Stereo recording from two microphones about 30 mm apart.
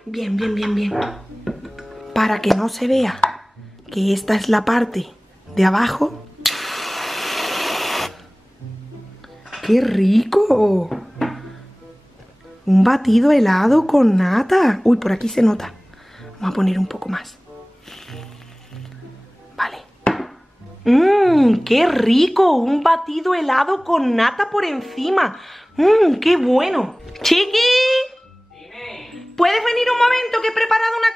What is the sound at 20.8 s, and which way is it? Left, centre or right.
Speech, centre.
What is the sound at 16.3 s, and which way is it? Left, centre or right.
Speech, centre.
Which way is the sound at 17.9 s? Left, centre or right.
Centre.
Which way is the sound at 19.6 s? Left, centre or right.
Centre.